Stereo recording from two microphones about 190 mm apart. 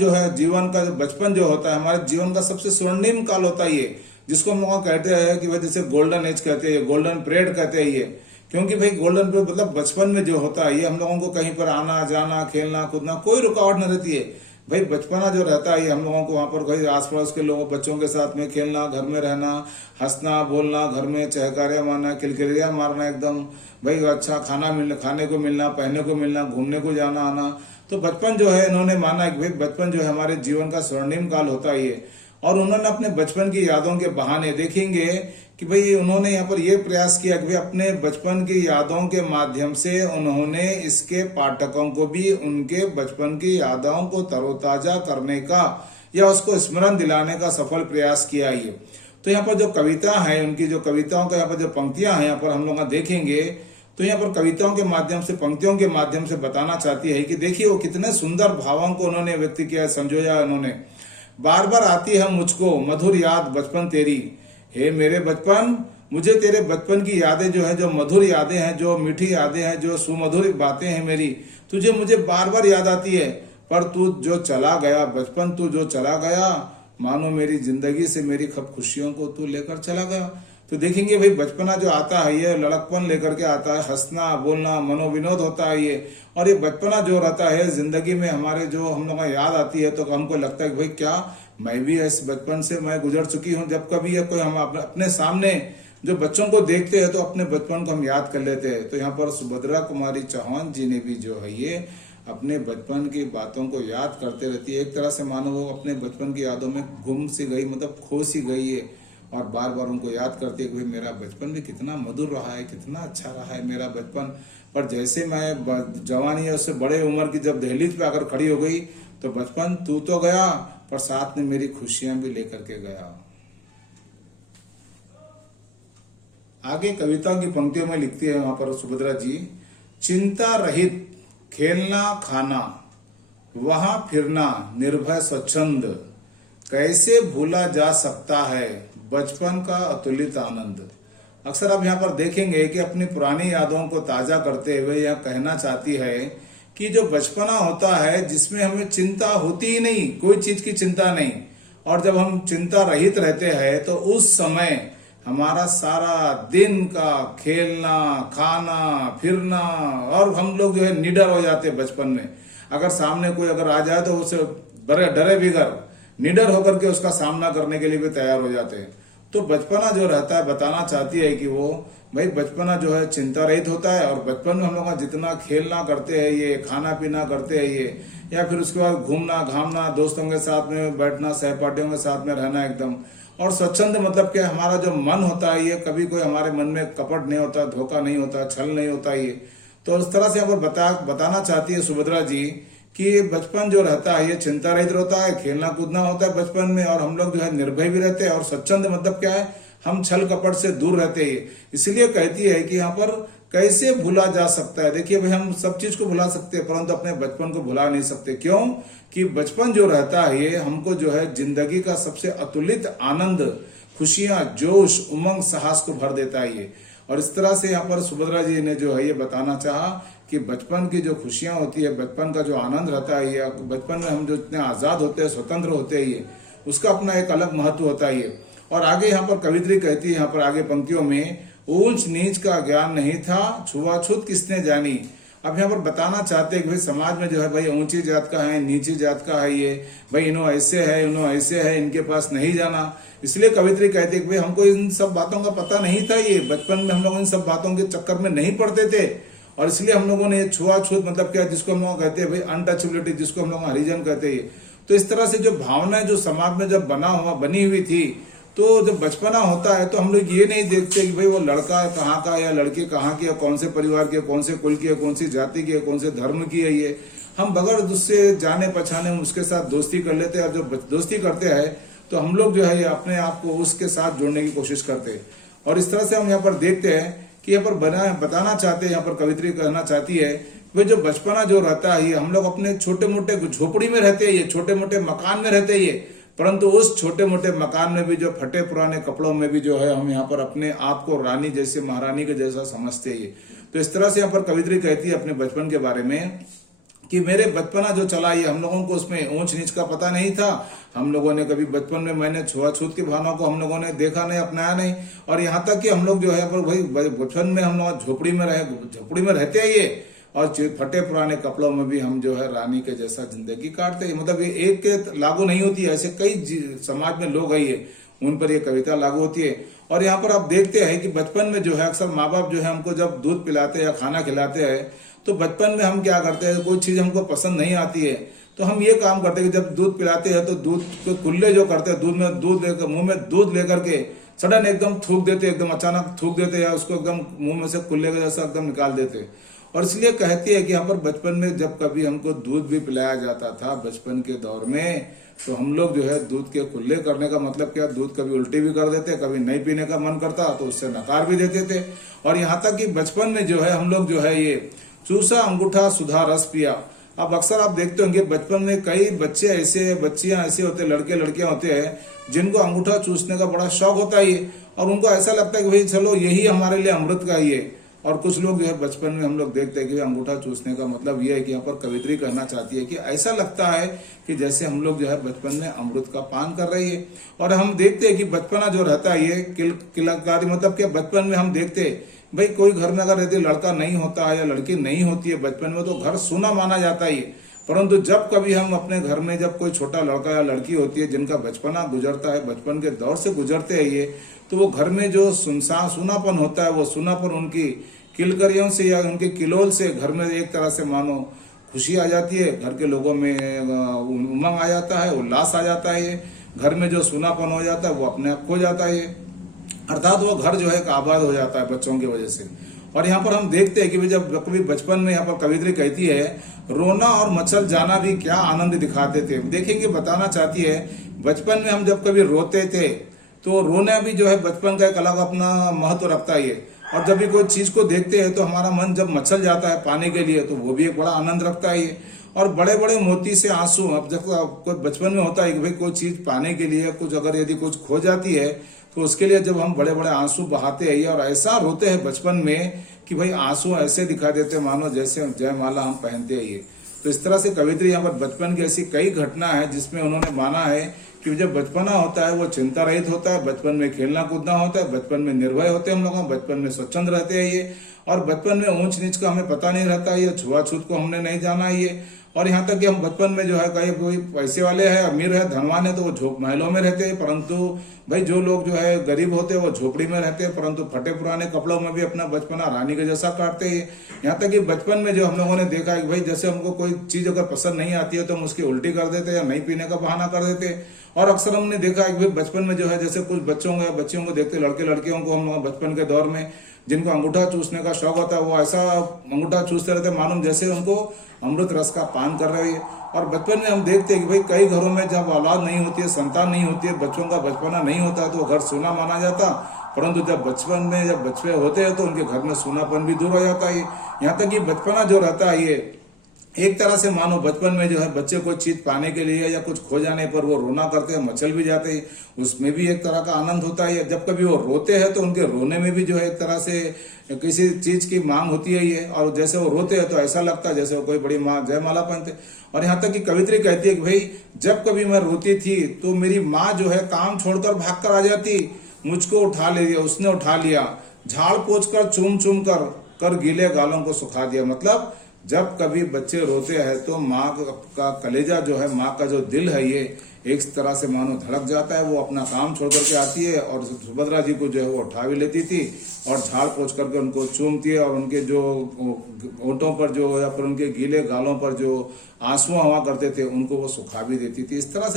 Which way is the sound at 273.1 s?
45° right (ahead or behind).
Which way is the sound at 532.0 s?
50° right (ahead or behind).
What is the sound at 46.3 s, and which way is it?
A man's voice, 45° right (ahead or behind).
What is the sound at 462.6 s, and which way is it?
A man's voice, 50° right (ahead or behind).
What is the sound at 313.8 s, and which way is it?
A man's voice, 45° right (ahead or behind).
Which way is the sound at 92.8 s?
40° right (ahead or behind).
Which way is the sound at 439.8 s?
45° right (ahead or behind).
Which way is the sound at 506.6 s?
45° right (ahead or behind).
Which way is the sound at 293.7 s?
45° right (ahead or behind).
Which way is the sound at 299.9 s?
45° right (ahead or behind).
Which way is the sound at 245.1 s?
45° right (ahead or behind).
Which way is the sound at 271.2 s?
45° right (ahead or behind).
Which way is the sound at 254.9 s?
45° right (ahead or behind).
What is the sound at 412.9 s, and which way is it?
A man's voice, 45° right (ahead or behind).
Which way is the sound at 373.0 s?
45° right (ahead or behind).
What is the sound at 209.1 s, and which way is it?
A man's voice, 45° right (ahead or behind).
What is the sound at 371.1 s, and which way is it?
A man's voice, 45° right (ahead or behind).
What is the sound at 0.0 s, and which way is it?
A man's voice, 40° right (ahead or behind).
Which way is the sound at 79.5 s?
40° right (ahead or behind).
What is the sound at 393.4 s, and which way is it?
A man's voice, 45° right (ahead or behind).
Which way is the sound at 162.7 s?
45° right (ahead or behind).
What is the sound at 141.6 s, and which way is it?
A man's voice, 45° right (ahead or behind).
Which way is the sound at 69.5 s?
40° right (ahead or behind).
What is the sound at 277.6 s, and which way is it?
A man's voice, 45° right (ahead or behind).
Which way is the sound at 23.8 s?
45° right (ahead or behind).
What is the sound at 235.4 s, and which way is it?
A man's voice, 45° right (ahead or behind).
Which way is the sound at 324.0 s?
45° right (ahead or behind).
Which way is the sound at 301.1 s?
45° right (ahead or behind).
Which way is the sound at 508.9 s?
45° right (ahead or behind).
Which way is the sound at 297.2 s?
45° right (ahead or behind).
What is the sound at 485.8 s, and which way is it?
A man's voice, 50° right (ahead or behind).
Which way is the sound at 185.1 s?
45° right (ahead or behind).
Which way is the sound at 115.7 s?
40° right (ahead or behind).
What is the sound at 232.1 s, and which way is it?
A man's voice, 45° right (ahead or behind).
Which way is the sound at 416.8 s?
45° right (ahead or behind).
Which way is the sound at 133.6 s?
45° right (ahead or behind).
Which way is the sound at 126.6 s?
45° right (ahead or behind).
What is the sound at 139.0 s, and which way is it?
A man's voice, 45° right (ahead or behind).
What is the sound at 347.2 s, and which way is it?
Speech, 45° right (ahead or behind).